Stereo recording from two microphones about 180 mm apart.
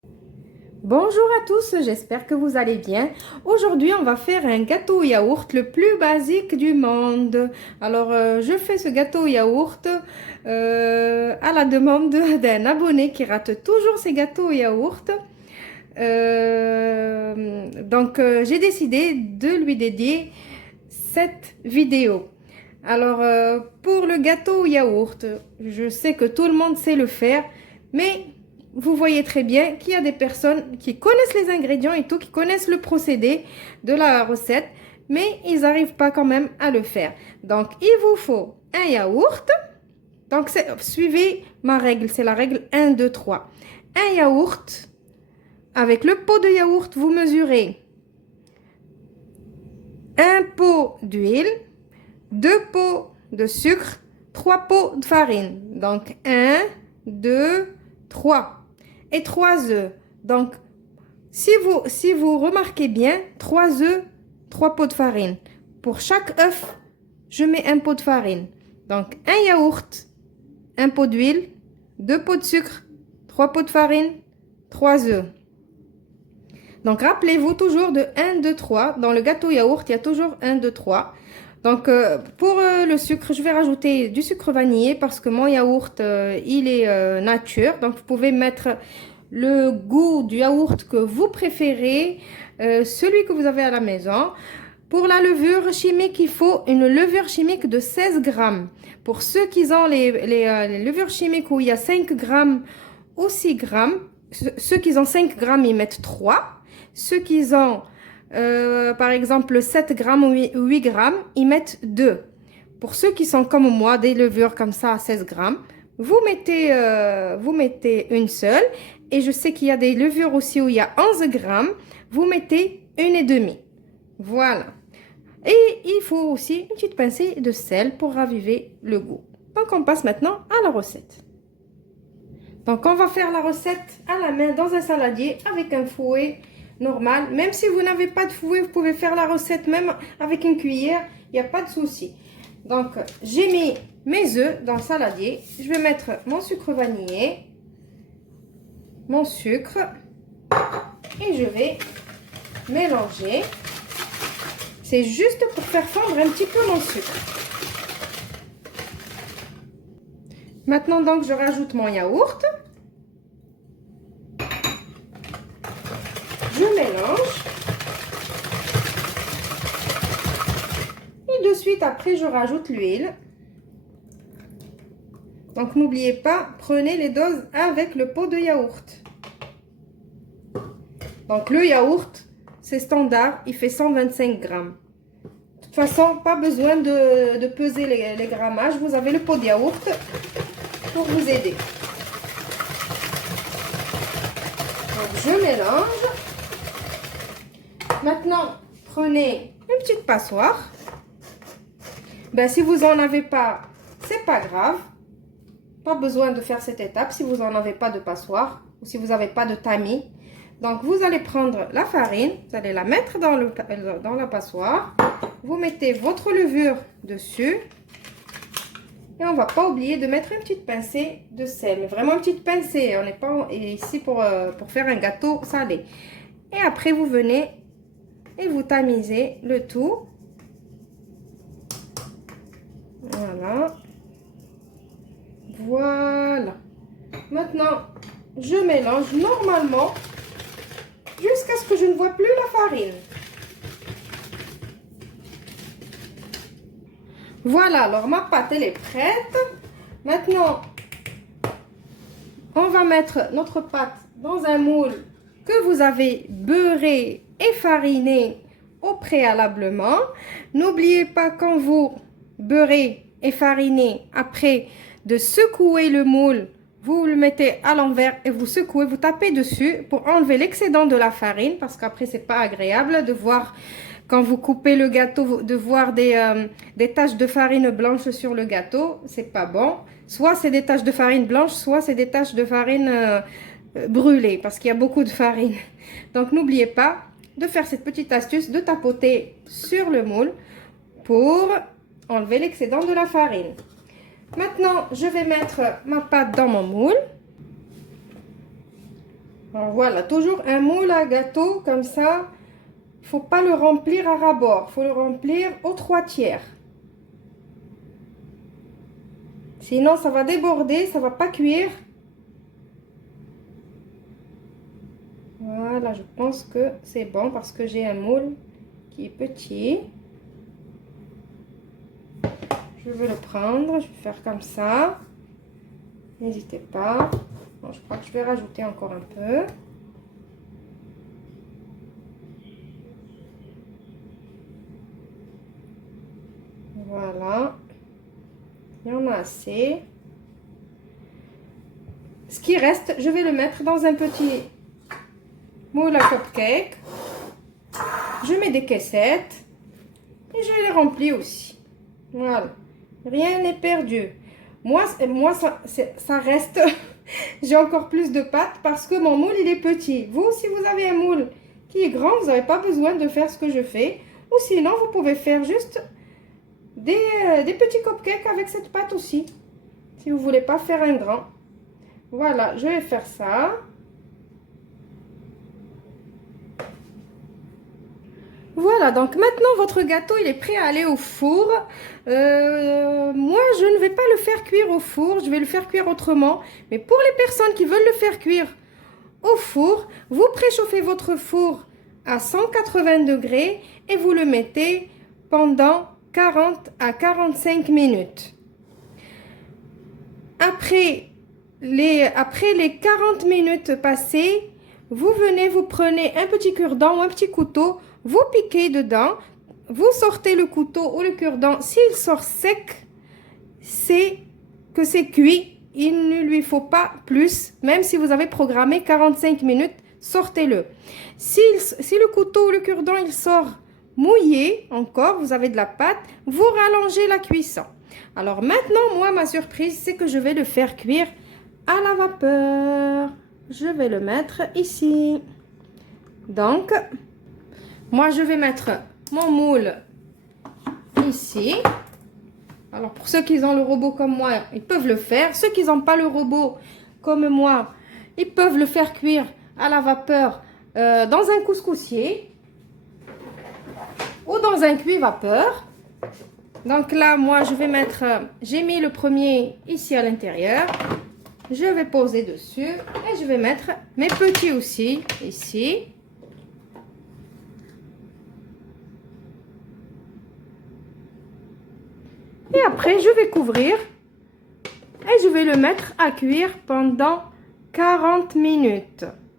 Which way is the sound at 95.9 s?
60° right (ahead or behind).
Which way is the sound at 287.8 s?
55° right (ahead or behind).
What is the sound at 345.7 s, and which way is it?
A woman's voice, 50° right (ahead or behind).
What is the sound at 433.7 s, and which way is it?
Speech, 25° right (ahead or behind).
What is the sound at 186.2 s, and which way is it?
Speech, 50° right (ahead or behind).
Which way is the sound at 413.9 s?
40° right (ahead or behind).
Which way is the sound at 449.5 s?
40° right (ahead or behind).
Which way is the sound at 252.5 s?
55° right (ahead or behind).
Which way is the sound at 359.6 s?
50° right (ahead or behind).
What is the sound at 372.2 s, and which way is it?
A woman's voice, 45° right (ahead or behind).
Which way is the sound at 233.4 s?
55° right (ahead or behind).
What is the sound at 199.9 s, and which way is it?
A woman's voice, 60° right (ahead or behind).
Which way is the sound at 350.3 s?
55° right (ahead or behind).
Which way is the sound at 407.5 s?
50° right (ahead or behind).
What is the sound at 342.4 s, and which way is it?
A woman's voice, 55° right (ahead or behind).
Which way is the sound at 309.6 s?
50° right (ahead or behind).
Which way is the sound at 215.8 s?
55° right (ahead or behind).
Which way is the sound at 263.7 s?
60° right (ahead or behind).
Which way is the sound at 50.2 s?
55° right (ahead or behind).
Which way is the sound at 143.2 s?
50° right (ahead or behind).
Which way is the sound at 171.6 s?
40° right (ahead or behind).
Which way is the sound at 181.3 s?
45° right (ahead or behind).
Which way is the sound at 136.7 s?
55° right (ahead or behind).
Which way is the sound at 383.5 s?
50° right (ahead or behind).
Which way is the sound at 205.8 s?
40° right (ahead or behind).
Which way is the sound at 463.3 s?
60° right (ahead or behind).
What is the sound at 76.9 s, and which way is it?
A woman's voice, 45° right (ahead or behind).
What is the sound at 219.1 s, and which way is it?
Speech, 50° right (ahead or behind).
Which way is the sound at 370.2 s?
50° right (ahead or behind).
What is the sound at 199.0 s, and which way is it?
A woman's voice, 40° right (ahead or behind).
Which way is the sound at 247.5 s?
55° right (ahead or behind).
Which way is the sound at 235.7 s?
50° right (ahead or behind).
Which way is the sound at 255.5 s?
55° right (ahead or behind).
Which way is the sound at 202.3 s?
50° right (ahead or behind).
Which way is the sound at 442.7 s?
55° right (ahead or behind).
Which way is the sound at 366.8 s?
50° right (ahead or behind).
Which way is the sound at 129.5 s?
45° right (ahead or behind).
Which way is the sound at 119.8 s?
50° right (ahead or behind).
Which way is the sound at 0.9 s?
20° right (ahead or behind).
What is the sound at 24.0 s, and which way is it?
A woman's voice, 50° right (ahead or behind).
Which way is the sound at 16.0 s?
45° right (ahead or behind).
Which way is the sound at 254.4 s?
35° right (ahead or behind).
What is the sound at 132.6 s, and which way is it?
A woman's voice, 55° right (ahead or behind).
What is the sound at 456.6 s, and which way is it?
Speech, 55° right (ahead or behind).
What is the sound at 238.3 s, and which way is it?
Speech, 45° right (ahead or behind).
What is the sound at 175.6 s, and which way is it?
Speech, 50° right (ahead or behind).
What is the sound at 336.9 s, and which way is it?
Speech, 50° right (ahead or behind).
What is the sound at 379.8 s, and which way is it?
A woman's voice, 55° right (ahead or behind).